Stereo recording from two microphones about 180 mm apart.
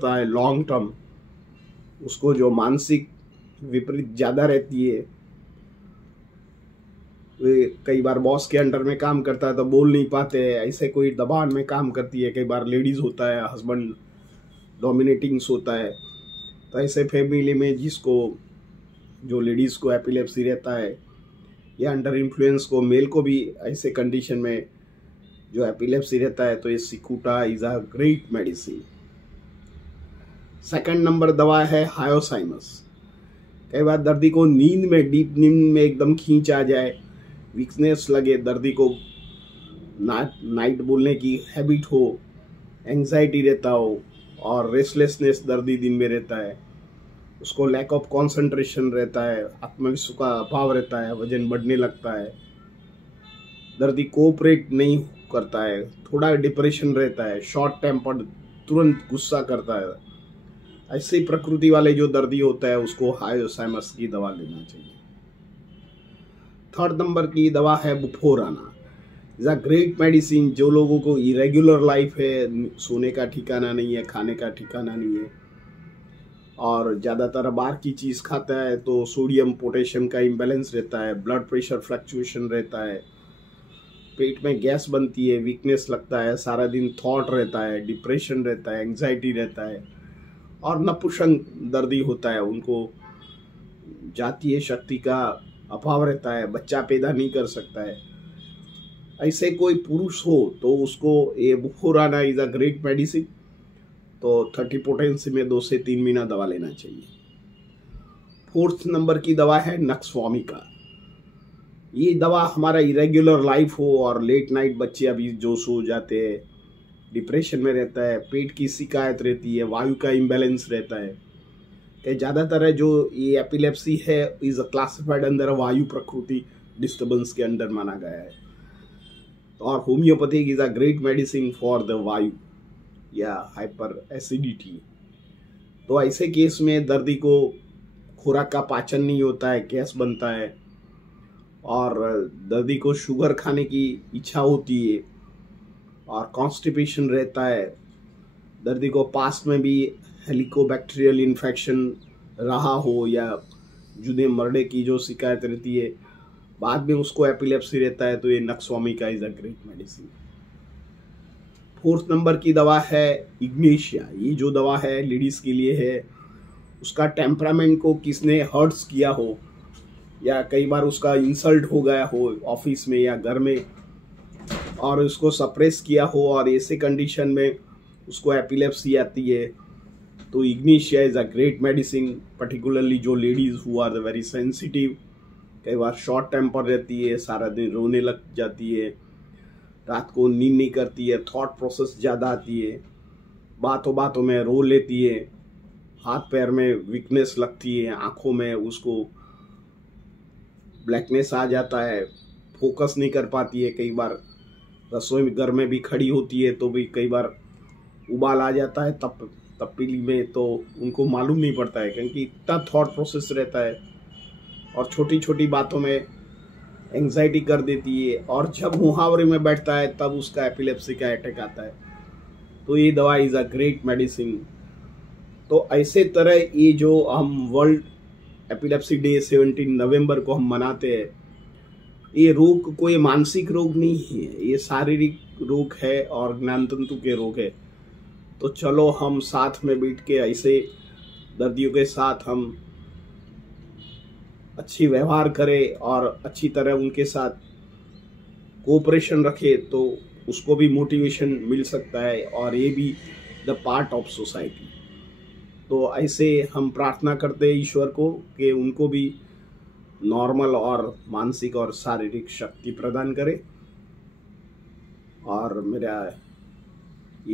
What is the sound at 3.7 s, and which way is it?
Speech, 5° right (ahead or behind).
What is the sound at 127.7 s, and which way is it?
A man's voice, 5° right (ahead or behind).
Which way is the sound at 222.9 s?
5° right (ahead or behind).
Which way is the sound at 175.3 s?
5° right (ahead or behind).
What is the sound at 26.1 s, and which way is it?
Speech, 10° right (ahead or behind).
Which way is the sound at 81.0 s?
15° right (ahead or behind).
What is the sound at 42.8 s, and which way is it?
Speech, 5° right (ahead or behind).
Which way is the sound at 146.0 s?
5° right (ahead or behind).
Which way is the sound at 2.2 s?
10° right (ahead or behind).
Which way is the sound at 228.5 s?
5° right (ahead or behind).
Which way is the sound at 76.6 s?
5° right (ahead or behind).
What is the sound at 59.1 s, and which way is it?
Speech, 5° right (ahead or behind).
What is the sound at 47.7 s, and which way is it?
Speech, 5° right (ahead or behind).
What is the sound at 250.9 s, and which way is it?
Speech, 10° right (ahead or behind).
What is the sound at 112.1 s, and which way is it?
A man's voice, 5° right (ahead or behind).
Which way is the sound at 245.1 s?
5° right (ahead or behind).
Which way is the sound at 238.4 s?
5° right (ahead or behind).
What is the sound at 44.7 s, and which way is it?
Speech, 5° right (ahead or behind).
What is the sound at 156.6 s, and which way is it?
Speech, 5° right (ahead or behind).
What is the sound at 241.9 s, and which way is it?
Speech, 5° right (ahead or behind).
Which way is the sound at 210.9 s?
Centre (ahead or behind).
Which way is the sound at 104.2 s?
5° right (ahead or behind).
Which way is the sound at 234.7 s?
10° right (ahead or behind).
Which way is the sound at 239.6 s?
15° right (ahead or behind).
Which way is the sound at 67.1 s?
5° right (ahead or behind).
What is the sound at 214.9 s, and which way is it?
Speech, 5° right (ahead or behind).